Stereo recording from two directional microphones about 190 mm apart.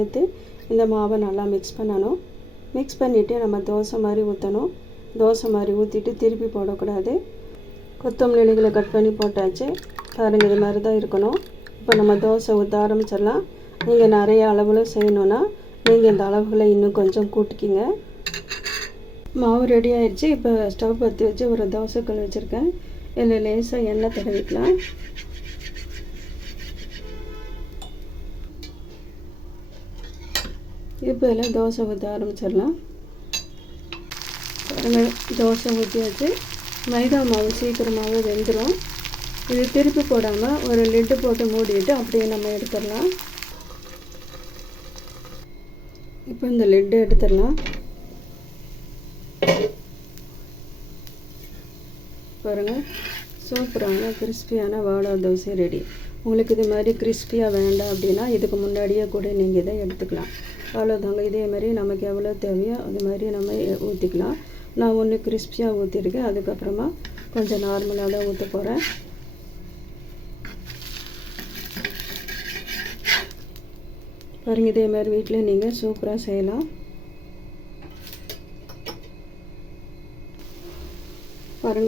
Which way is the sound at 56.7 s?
5° left (ahead or behind).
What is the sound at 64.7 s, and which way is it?
A woman's voice, 10° left (ahead or behind).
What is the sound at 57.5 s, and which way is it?
Speech, 20° left (ahead or behind).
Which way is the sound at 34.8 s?
Centre (ahead or behind).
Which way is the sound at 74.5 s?
5° left (ahead or behind).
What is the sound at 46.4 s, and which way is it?
A woman's voice, 10° left (ahead or behind).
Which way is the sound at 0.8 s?
5° left (ahead or behind).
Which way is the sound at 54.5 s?
10° left (ahead or behind).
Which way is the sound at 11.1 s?
15° left (ahead or behind).